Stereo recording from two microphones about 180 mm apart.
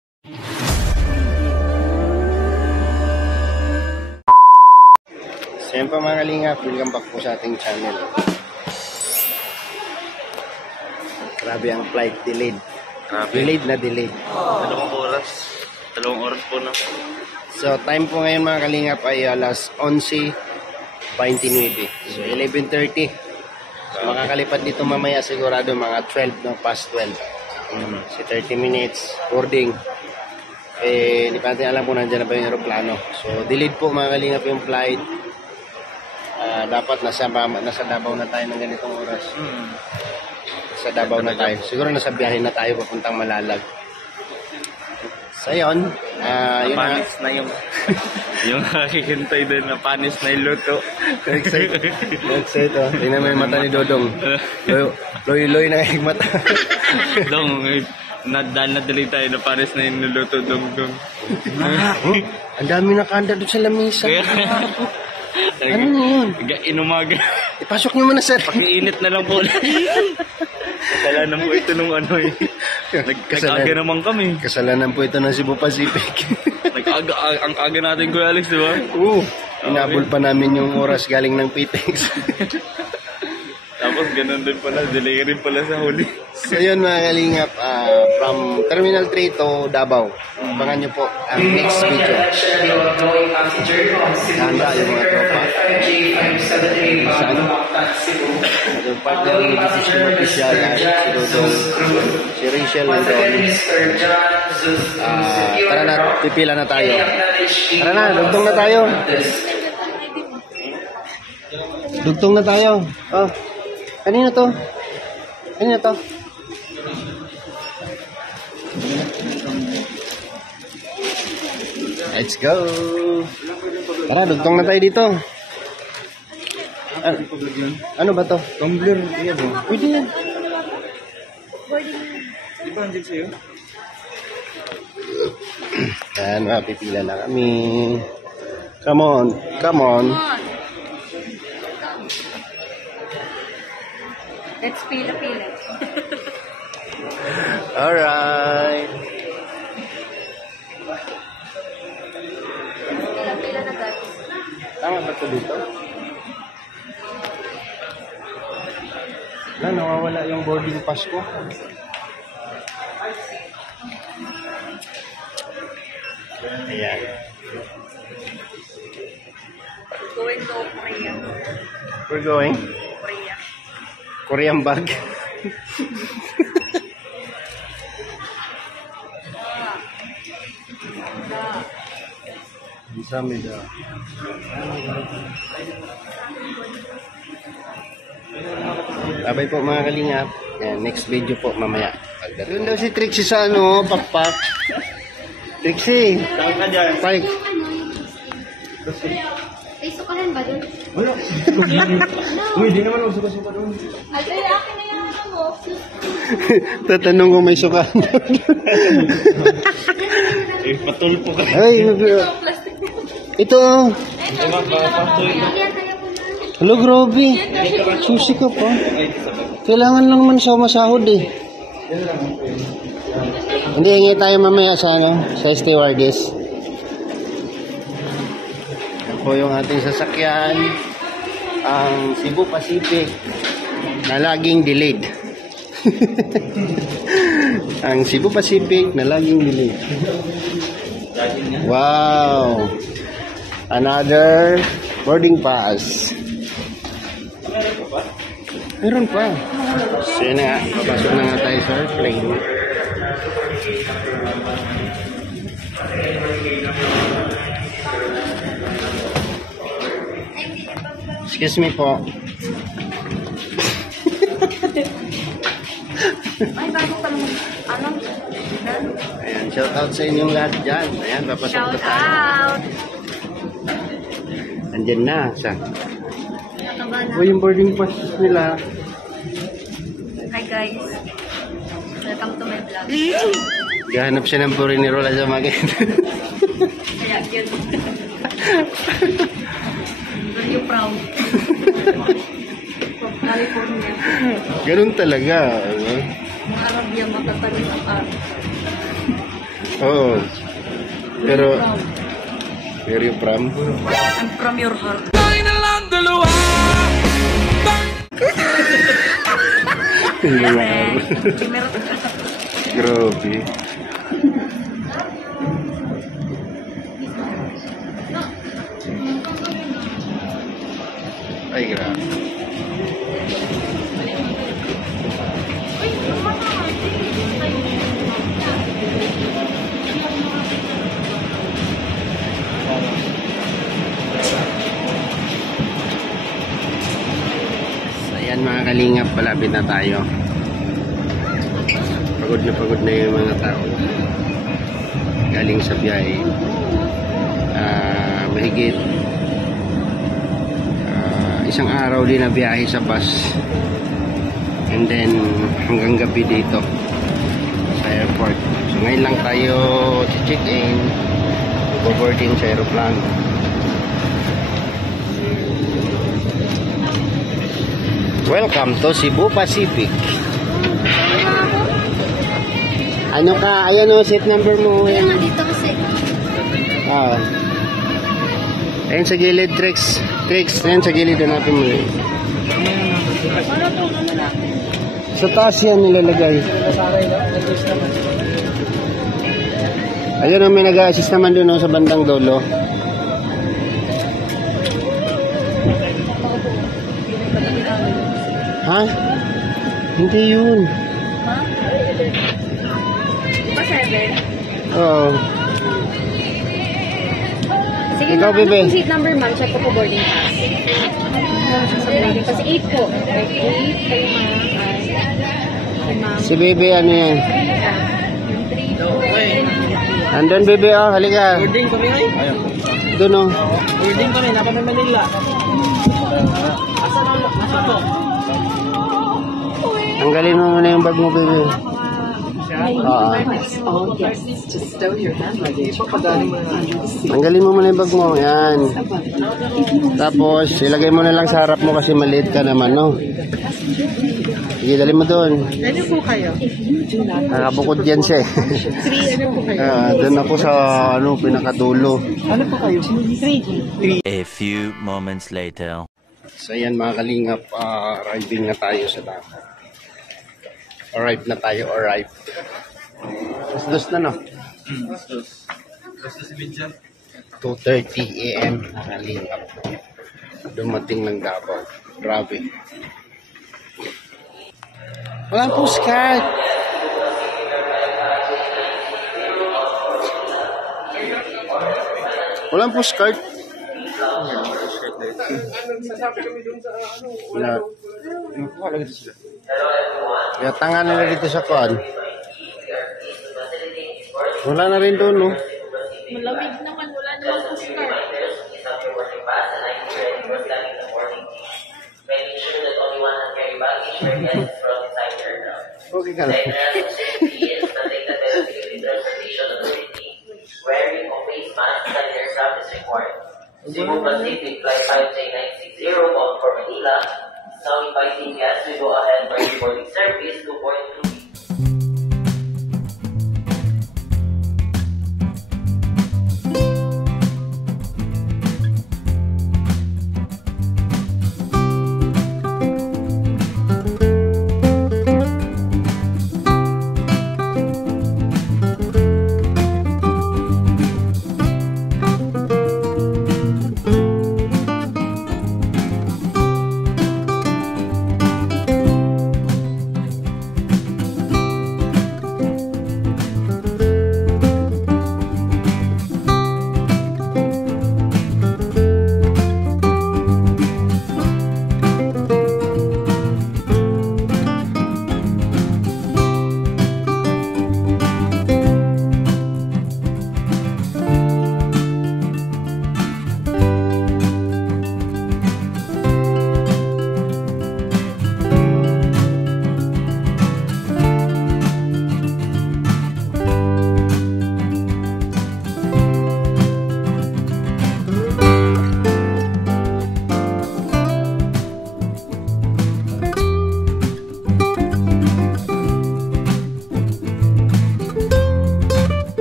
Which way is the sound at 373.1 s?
20° right (ahead or behind).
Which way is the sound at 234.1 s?
5° right (ahead or behind).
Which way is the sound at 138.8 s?
25° right (ahead or behind).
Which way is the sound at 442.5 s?
25° right (ahead or behind).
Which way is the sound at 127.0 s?
10° right (ahead or behind).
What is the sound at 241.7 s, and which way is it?
Speech, centre (ahead or behind).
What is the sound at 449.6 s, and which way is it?
Speech, 5° right (ahead or behind).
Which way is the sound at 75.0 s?
5° left (ahead or behind).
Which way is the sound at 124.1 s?
25° right (ahead or behind).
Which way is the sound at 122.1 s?
20° right (ahead or behind).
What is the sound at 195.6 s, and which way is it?
Chuckle, 10° right (ahead or behind).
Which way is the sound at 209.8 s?
10° right (ahead or behind).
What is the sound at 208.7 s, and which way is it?
Speech, 15° right (ahead or behind).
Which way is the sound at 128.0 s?
25° right (ahead or behind).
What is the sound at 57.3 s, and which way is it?
A man's voice, 35° right (ahead or behind).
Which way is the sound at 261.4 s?
Centre (ahead or behind).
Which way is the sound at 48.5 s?
25° right (ahead or behind).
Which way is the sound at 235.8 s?
Centre (ahead or behind).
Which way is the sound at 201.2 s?
25° right (ahead or behind).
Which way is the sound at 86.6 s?
Centre (ahead or behind).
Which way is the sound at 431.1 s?
20° left (ahead or behind).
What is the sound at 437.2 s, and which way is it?
Speech, 15° left (ahead or behind).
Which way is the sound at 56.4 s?
Centre (ahead or behind).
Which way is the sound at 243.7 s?
10° right (ahead or behind).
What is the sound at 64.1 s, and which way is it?
A man's voice, 35° right (ahead or behind).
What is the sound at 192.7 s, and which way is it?
Speech, 5° right (ahead or behind).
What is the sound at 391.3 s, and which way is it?
A man's voice, 10° left (ahead or behind).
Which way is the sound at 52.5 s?
15° left (ahead or behind).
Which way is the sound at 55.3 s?
15° left (ahead or behind).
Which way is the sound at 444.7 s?
15° right (ahead or behind).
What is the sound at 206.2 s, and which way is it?
Chuckle, 15° right (ahead or behind).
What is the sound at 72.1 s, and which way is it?
A man's voice, 30° right (ahead or behind).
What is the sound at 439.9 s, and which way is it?
A man's voice, 5° right (ahead or behind).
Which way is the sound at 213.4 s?
25° right (ahead or behind).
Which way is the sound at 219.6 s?
25° right (ahead or behind).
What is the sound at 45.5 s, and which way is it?
A man's voice, centre (ahead or behind).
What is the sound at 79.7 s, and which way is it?
A man's voice, 5° left (ahead or behind).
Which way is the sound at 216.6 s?
30° right (ahead or behind).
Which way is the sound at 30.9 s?
Centre (ahead or behind).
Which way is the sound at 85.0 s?
20° right (ahead or behind).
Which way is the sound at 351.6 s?
Centre (ahead or behind).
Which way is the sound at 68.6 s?
15° right (ahead or behind).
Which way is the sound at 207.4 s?
35° right (ahead or behind).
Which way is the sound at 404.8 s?
15° right (ahead or behind).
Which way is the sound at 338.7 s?
Centre (ahead or behind).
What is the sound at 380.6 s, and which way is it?
Speech, centre (ahead or behind).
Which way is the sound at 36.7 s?
Centre (ahead or behind).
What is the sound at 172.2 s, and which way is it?
Speech, centre (ahead or behind).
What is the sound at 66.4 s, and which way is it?
A man's voice, 40° right (ahead or behind).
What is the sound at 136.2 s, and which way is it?
Speech, centre (ahead or behind).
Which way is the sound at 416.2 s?
20° right (ahead or behind).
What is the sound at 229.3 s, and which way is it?
Speech, centre (ahead or behind).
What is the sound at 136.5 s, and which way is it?
Speech, 10° right (ahead or behind).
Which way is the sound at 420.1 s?
10° right (ahead or behind).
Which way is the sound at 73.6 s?
20° right (ahead or behind).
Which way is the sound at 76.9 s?
25° right (ahead or behind).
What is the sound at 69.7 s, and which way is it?
Speech, centre (ahead or behind).